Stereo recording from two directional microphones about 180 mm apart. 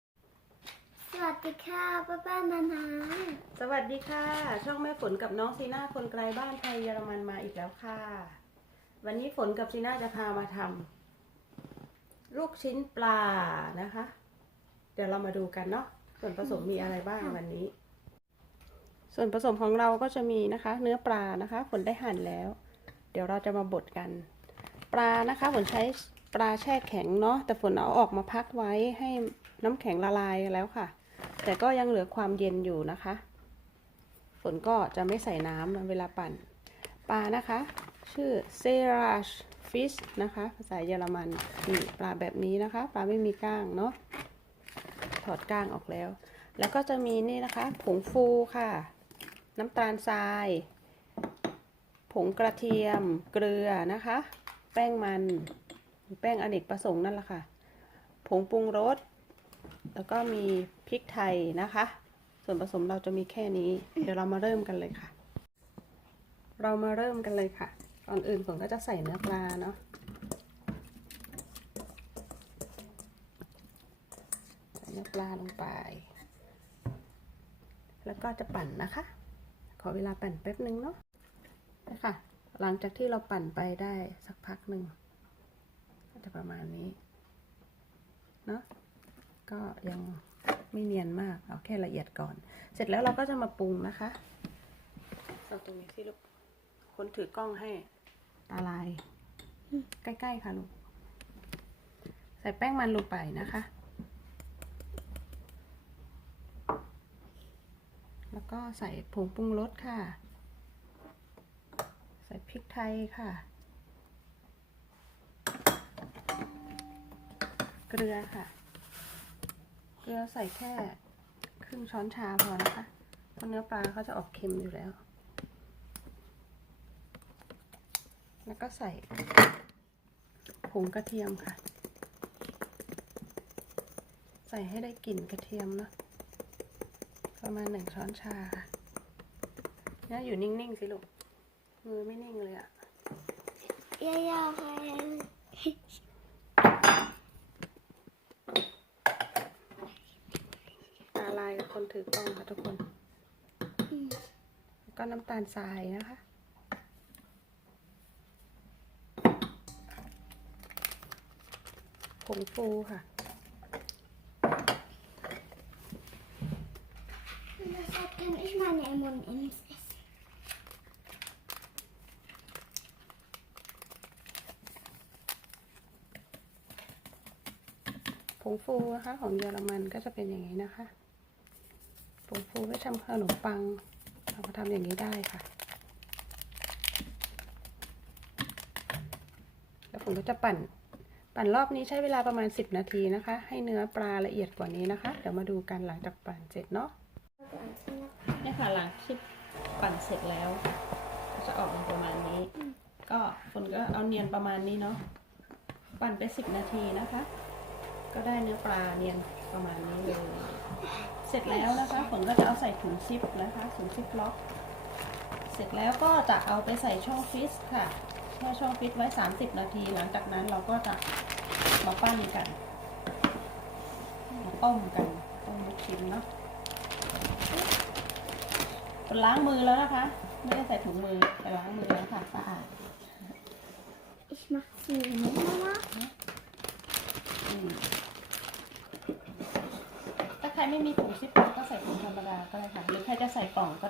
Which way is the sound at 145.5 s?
35° right (ahead or behind).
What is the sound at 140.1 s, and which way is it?
Speech, 5° left (ahead or behind).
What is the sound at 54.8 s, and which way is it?
Speech, centre (ahead or behind).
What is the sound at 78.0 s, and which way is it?
Speech, 15° left (ahead or behind).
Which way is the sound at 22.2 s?
10° right (ahead or behind).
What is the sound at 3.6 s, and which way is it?
Speech, 10° left (ahead or behind).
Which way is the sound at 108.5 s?
Centre (ahead or behind).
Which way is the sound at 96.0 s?
40° left (ahead or behind).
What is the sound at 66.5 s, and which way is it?
A woman's voice, 10° left (ahead or behind).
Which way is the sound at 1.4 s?
5° right (ahead or behind).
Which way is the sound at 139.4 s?
45° left (ahead or behind).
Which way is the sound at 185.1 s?
5° left (ahead or behind).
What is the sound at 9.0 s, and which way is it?
Speech, 15° left (ahead or behind).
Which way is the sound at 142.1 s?
15° left (ahead or behind).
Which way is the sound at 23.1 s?
5° right (ahead or behind).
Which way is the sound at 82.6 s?
25° left (ahead or behind).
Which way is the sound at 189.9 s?
10° right (ahead or behind).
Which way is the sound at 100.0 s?
15° left (ahead or behind).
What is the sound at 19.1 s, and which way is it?
A woman's voice, centre (ahead or behind).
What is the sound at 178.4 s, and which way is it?
Speech, 5° right (ahead or behind).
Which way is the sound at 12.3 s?
20° left (ahead or behind).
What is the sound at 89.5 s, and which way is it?
Speech, 20° left (ahead or behind).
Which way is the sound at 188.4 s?
10° left (ahead or behind).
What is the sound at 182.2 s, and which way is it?
Speech, 5° right (ahead or behind).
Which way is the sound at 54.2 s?
20° right (ahead or behind).